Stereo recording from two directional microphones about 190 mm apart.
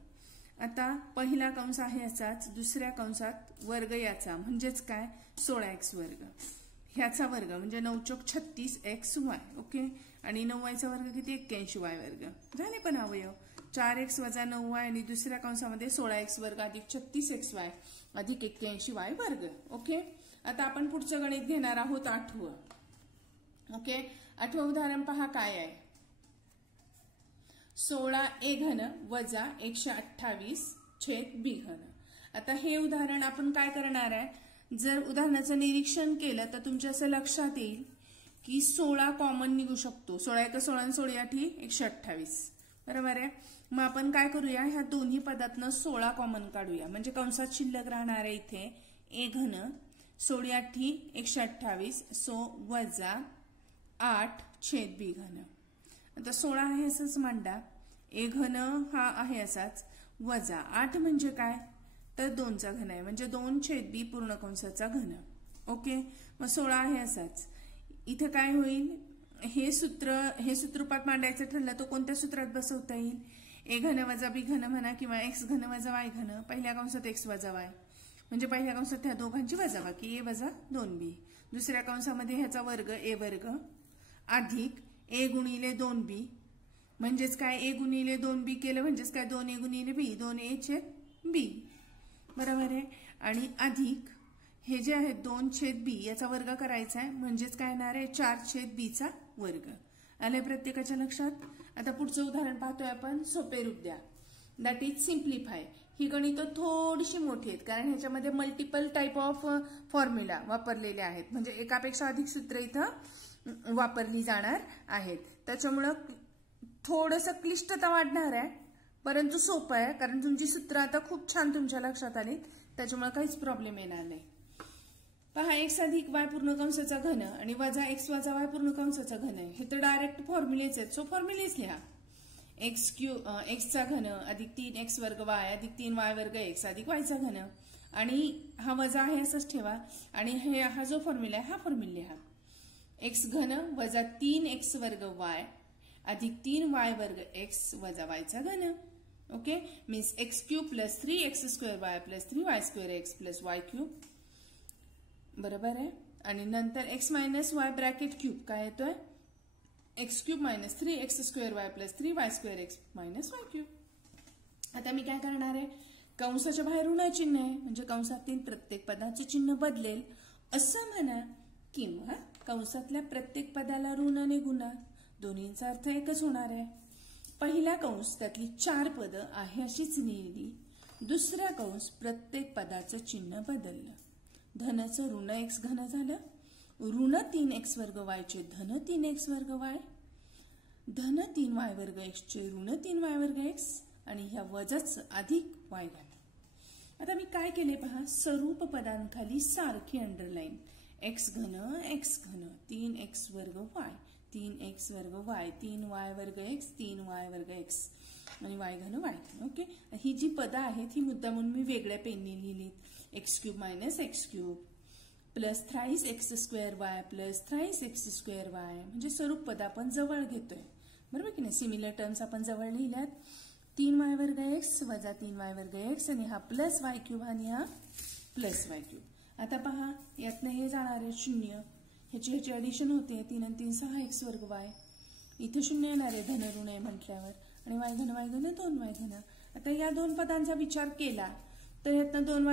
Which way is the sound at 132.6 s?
35° right (ahead or behind).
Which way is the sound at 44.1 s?
45° right (ahead or behind).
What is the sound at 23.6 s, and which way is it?
A woman's voice, 25° right (ahead or behind).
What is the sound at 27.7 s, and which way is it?
A woman's voice, 25° right (ahead or behind).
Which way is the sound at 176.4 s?
30° right (ahead or behind).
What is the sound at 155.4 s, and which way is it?
A woman's voice, 30° right (ahead or behind).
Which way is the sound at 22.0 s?
25° right (ahead or behind).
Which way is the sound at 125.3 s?
35° right (ahead or behind).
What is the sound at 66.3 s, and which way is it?
A woman's voice, 45° right (ahead or behind).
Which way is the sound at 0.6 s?
45° right (ahead or behind).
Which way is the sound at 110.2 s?
20° right (ahead or behind).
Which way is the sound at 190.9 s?
25° right (ahead or behind).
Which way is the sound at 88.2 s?
45° right (ahead or behind).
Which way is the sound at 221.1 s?
25° right (ahead or behind).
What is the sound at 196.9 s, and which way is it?
A woman's voice, 35° right (ahead or behind).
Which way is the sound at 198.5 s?
35° right (ahead or behind).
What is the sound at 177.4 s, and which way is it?
A woman's voice, 30° right (ahead or behind).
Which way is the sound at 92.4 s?
45° right (ahead or behind).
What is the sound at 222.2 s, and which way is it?
A woman's voice, 25° right (ahead or behind).